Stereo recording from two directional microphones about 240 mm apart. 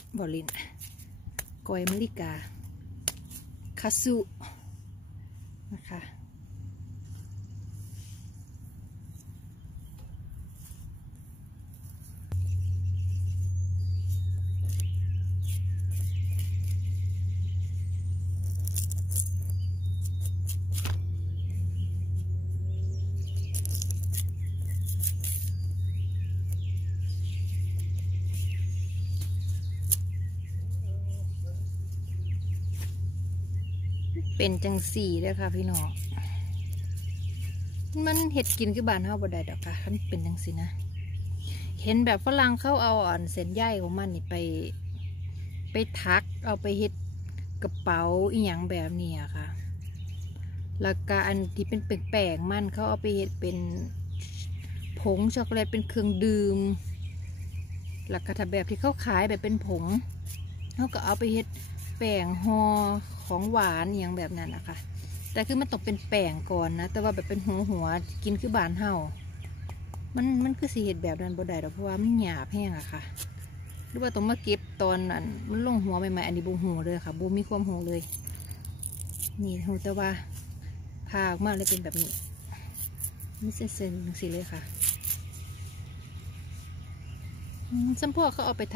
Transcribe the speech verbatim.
บอลินกอยอเมริกาคาซุนะคะเป็นจังสี่เลยค่ะพี่น้องมันเห็ดกินคือบ้านเฮาบ่ได้ดอกค่ะมันเป็นจังสี่นะเห็นแบบฝรั่งเขาเอาอ่อนเส้นใยของมันนี่ไปไปทักเอาไปเห็ดกระเป๋าอีหยังแบบนี้ค่ะแล้วก็อันที่เป็นแป้งมันเขาเอาไปเห็ดเป็นผงช็อกโกแลตเป็นเครื่องดื่มแล้วก็ถ้าแบบที่เขาขายแบบเป็นผงเขาก็เอาไปเห็ดแป้งห่อของหวานอย่างแบบนั้นนะคะแต่คือมันต้องเป็นแป้งก่อนนะแต่ว่าแบบเป็นหัวหัวกินคือบานเห่ามันมันคือสีเห็ดแบบนั้นบ่ได้หรอกเพราะว่ามันหยาบแห้งอะค่ะหรือว่าต้องมาเก็บตอนนั้นมันลงหัวใหม่ๆอันนี้บูหูเลยค่ะบูมีความหูเลยนี่หูแต่ว่าพาออกมาเลยเป็นแบบนี้นี่เส้นๆสีเลยค่ะสัมพวกเขาเอาไป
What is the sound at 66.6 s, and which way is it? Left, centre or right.
Speech, left.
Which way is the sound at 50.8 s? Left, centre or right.
Left.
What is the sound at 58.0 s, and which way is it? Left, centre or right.
Speech, left.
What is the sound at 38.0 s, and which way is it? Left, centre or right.
A woman's voice, left.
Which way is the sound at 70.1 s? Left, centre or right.
Left.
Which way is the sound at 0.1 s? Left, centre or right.
Left.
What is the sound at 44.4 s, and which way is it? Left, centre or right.
Chicken, left.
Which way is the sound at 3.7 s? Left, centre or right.
Left.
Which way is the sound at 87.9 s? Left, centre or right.
Left.